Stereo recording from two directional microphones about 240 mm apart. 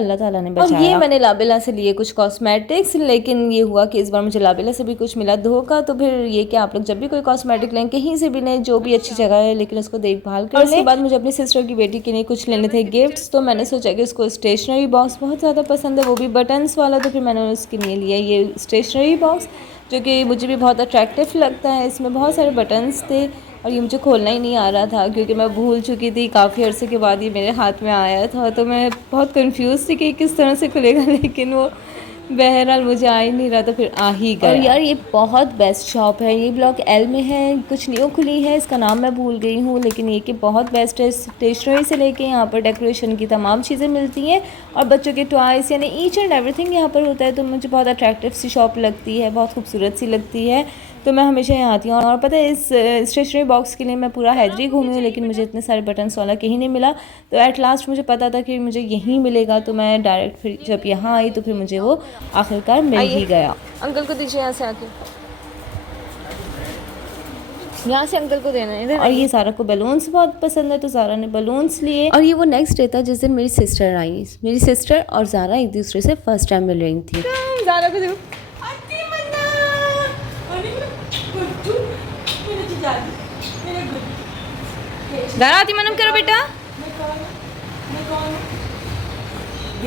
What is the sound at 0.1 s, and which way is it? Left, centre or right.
A woman's voice, left.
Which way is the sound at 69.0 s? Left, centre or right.
Left.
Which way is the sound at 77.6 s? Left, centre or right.
Centre.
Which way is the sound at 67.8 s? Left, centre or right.
Right.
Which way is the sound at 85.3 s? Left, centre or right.
Centre.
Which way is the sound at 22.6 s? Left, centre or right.
Left.